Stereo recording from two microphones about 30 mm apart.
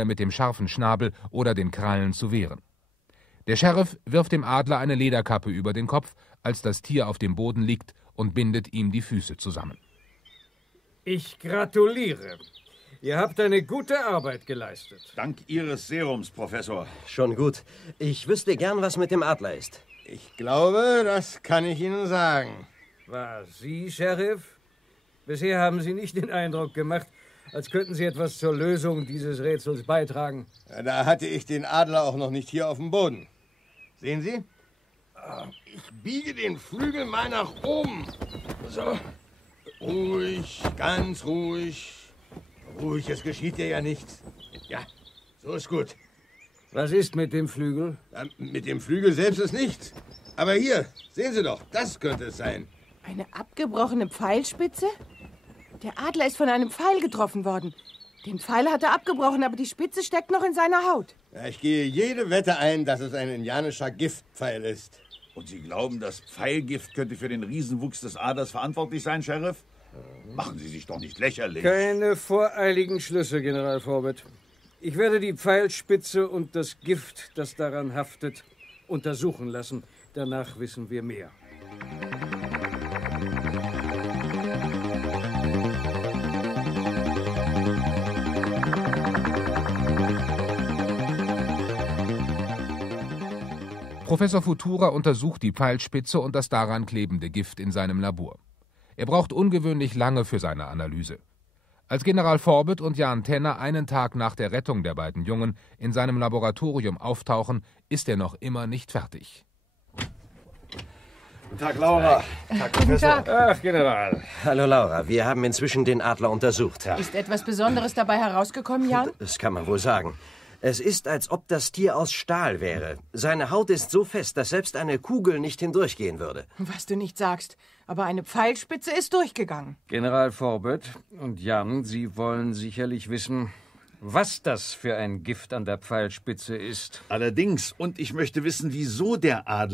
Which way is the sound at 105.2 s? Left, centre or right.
Left.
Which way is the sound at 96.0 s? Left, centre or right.
Centre.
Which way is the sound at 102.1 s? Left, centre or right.
Left.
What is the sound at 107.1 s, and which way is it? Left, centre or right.
Speech, centre.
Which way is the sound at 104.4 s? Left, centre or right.
Left.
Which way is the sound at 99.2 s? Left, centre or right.
Centre.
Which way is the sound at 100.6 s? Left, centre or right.
Left.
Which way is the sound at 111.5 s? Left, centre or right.
Centre.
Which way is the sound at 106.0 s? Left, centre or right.
Left.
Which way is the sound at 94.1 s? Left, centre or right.
Centre.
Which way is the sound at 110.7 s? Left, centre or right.
Centre.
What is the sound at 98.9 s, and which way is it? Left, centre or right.
Speech, left.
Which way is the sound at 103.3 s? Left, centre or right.
Centre.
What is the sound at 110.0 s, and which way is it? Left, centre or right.
Vehicle, left.